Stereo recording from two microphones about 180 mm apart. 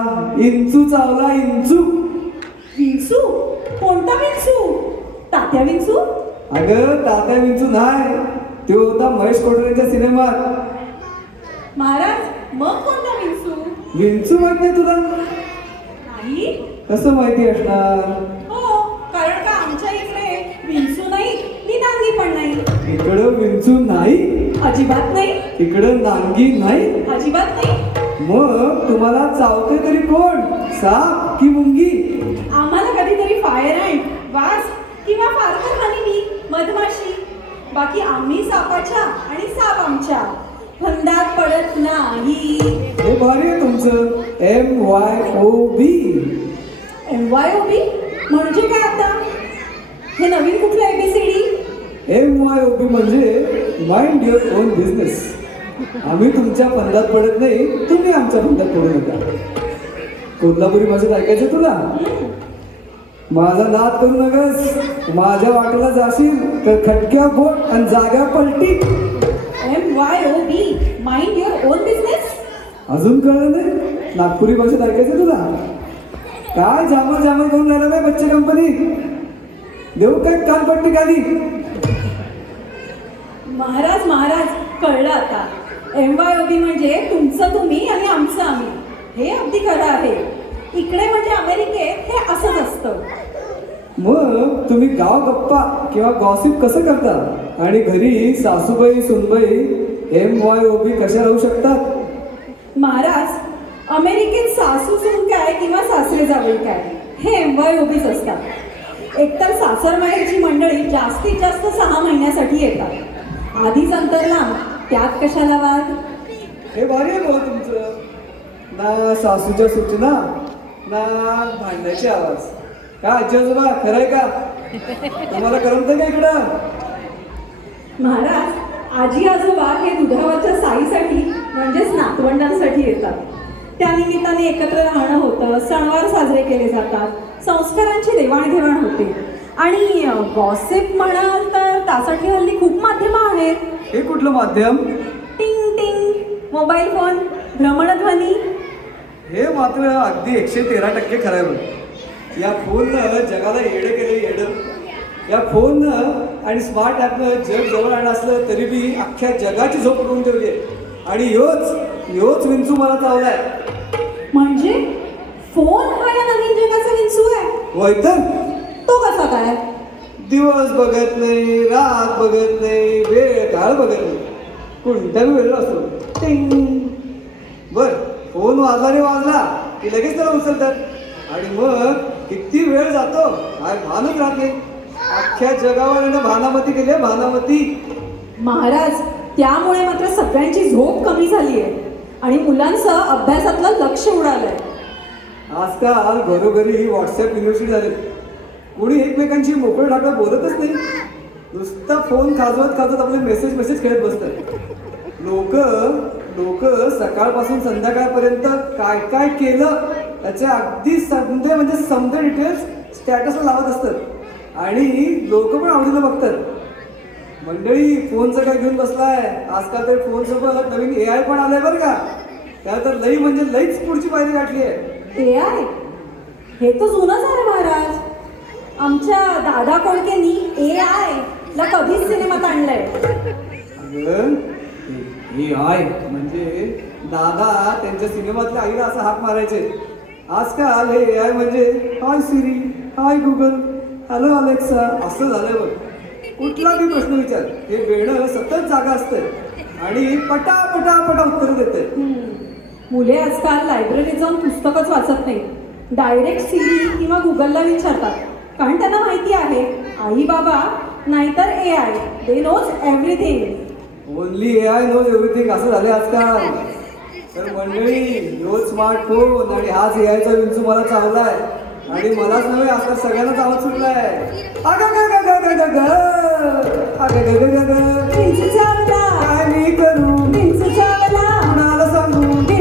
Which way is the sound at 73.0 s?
30° right (ahead or behind).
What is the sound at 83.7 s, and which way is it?
Speech, 35° right (ahead or behind).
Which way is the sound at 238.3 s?
35° right (ahead or behind).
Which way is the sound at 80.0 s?
30° right (ahead or behind).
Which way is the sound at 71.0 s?
30° right (ahead or behind).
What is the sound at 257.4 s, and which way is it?
A man's voice, 35° right (ahead or behind).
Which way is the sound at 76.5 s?
30° right (ahead or behind).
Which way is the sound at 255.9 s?
35° right (ahead or behind).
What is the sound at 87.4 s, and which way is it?
A man's voice, 30° right (ahead or behind).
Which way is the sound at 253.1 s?
35° right (ahead or behind).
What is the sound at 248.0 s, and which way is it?
A man's voice, 35° right (ahead or behind).